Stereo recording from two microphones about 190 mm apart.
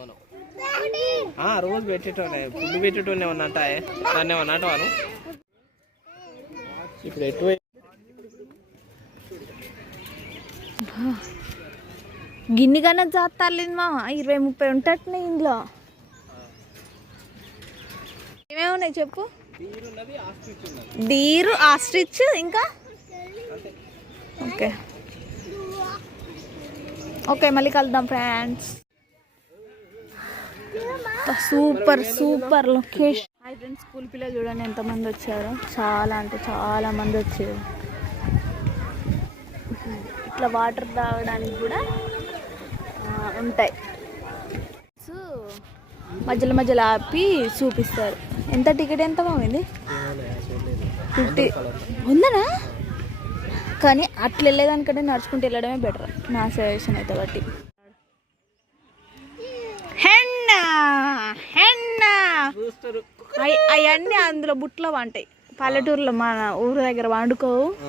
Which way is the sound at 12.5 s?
15° left (ahead or behind).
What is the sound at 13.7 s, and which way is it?
Speech, 5° right (ahead or behind).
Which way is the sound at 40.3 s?
Centre (ahead or behind).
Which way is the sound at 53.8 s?
15° left (ahead or behind).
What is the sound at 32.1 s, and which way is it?
A woman's voice, 30° right (ahead or behind).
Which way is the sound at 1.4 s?
40° left (ahead or behind).